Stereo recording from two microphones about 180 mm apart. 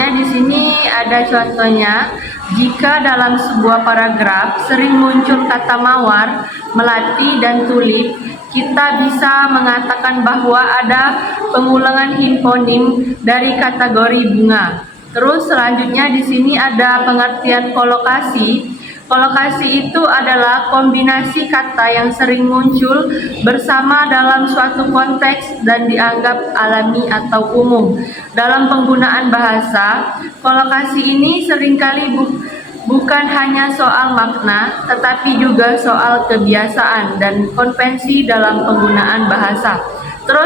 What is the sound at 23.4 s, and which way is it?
A woman's voice, 15° right (ahead or behind).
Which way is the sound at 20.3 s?
15° right (ahead or behind).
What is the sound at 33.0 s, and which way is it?
A woman's voice, 15° right (ahead or behind).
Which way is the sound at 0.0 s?
15° right (ahead or behind).